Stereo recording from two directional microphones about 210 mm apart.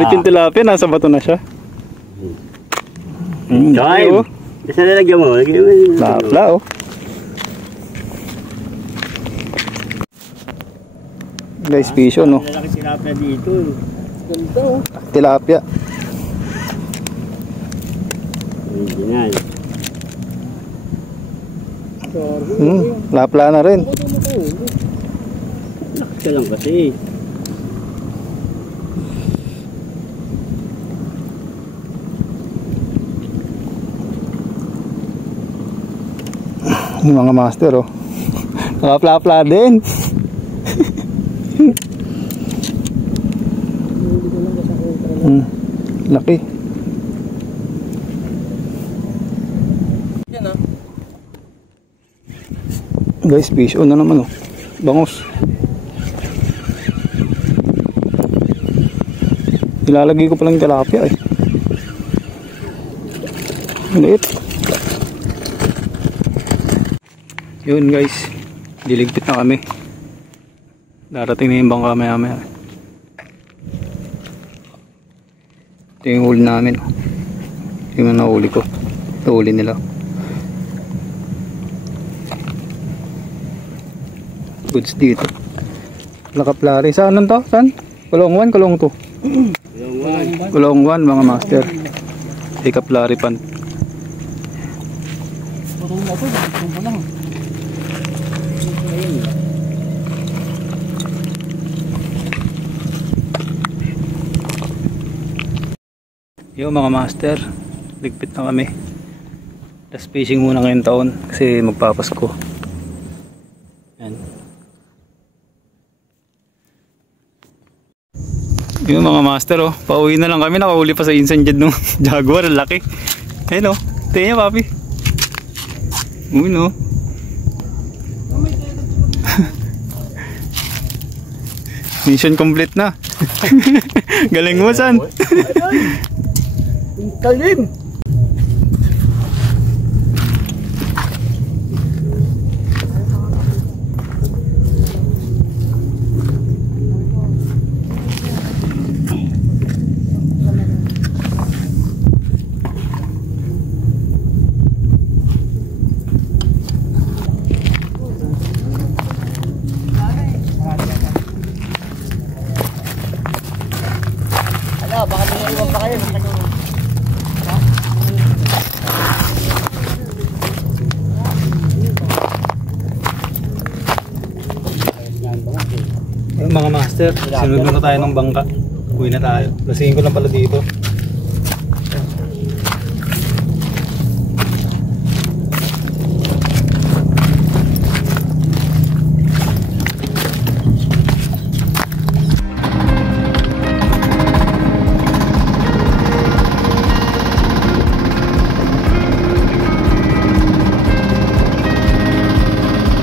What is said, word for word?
Yung tilapia, nasa bato na siya. Hmm, Time! Isa na lagyan mo. Lagyan mo. Lapla oh. Guys, pisyo no. Lalaki tilapia dito. Ganda oh. Tilapia. Original. Hmm, lapla na rin. Lakas ka lang kasi. Yung mga master oh. Nakapla-pla din. Hmm, laki. Yan ah. Guys, fish on na naman oh. Bangos. Ilalagay ko palang tilapia eh. Liit. Yun guys, diligpit na kami. Darating na yung bangka maya maya. Ito yung huli namin. Yung nahuli ko. Nahuli nila. Goods dito. Nakaplari. Saan to? Saan? Kulong one, kulong two. Kulong one mga master. Ikaplari pan. Kulong na to. Kulong pa lang. Yung mga master, ligpit na kami. Last fishing muna ngayong taon kasi magpapasko. Yan. Yung mga master oh, pauwi na lang kami. Nakahuli pa sa insan dyan no. Jaguar, laki. Ayun oh, tingnan niya papi. Uy no. Mission complete na. Galing mo san. Kalim. Ala, baka may iwan pa kayo. Mga master, sinunod na tayo ng bangka. Uwi na tayo. Lasingin ko lang pala dito.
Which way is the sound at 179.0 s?
Centre (ahead or behind).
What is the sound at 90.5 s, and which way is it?
Speech, 5° left (ahead or behind).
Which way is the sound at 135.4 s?
Centre (ahead or behind).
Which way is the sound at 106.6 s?
Centre (ahead or behind).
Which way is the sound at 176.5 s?
Centre (ahead or behind).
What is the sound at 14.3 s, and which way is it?
Speech, 45° left (ahead or behind).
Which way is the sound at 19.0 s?
45° left (ahead or behind).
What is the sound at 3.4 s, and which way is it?
Speech, centre (ahead or behind).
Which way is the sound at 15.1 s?
Centre (ahead or behind).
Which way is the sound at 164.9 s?
5° left (ahead or behind).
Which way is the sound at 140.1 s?
Centre (ahead or behind).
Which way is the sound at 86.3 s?
15° right (ahead or behind).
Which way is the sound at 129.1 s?
Centre (ahead or behind).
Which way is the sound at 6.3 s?
15° right (ahead or behind).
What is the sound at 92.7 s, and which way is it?
Speech, 5° left (ahead or behind).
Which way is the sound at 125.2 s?
15° right (ahead or behind).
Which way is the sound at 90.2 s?
50° right (ahead or behind).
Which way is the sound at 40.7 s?
15° left (ahead or behind).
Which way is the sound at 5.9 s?
Centre (ahead or behind).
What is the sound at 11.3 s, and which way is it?
Speech, 10° left (ahead or behind).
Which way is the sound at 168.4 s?
15° left (ahead or behind).